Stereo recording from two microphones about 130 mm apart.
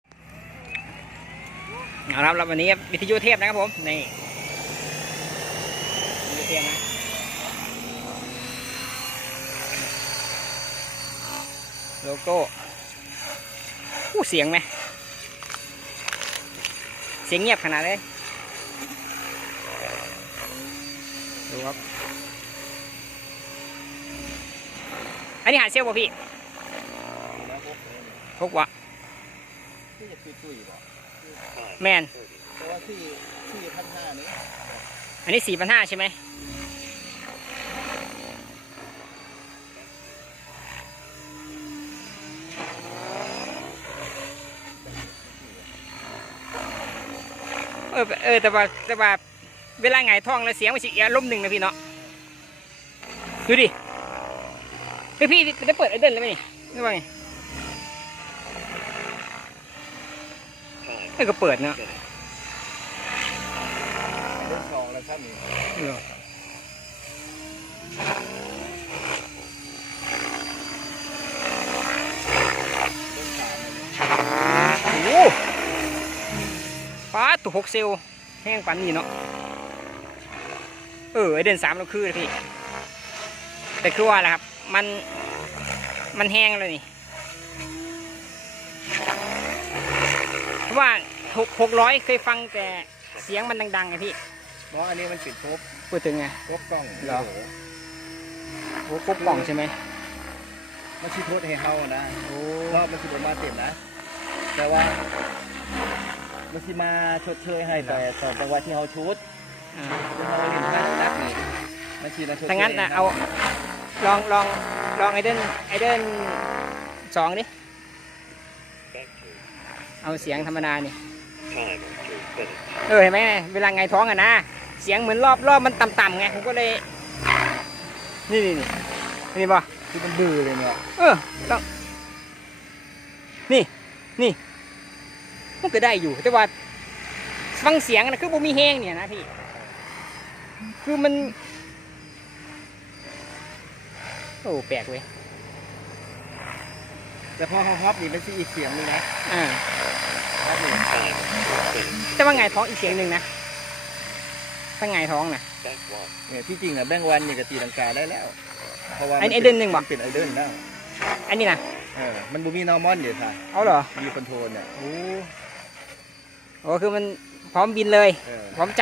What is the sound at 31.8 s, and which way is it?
Speech, centre (ahead or behind).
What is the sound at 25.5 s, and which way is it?
Speech, centre (ahead or behind).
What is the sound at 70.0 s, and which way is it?
Vehicle, 30° left (ahead or behind).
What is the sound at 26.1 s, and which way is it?
Wild animals, 10° left (ahead or behind).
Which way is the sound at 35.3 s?
Centre (ahead or behind).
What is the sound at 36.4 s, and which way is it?
Helicopter, 15° left (ahead or behind).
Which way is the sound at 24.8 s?
10° left (ahead or behind).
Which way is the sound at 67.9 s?
30° left (ahead or behind).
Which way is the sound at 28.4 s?
5° left (ahead or behind).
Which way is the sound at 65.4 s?
45° left (ahead or behind).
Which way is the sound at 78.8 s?
5° left (ahead or behind).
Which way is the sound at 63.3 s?
10° left (ahead or behind).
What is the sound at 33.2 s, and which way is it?
Speech, 15° left (ahead or behind).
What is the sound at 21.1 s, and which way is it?
Helicopter, 15° left (ahead or behind).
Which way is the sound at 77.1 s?
5° left (ahead or behind).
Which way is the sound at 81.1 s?
5° right (ahead or behind).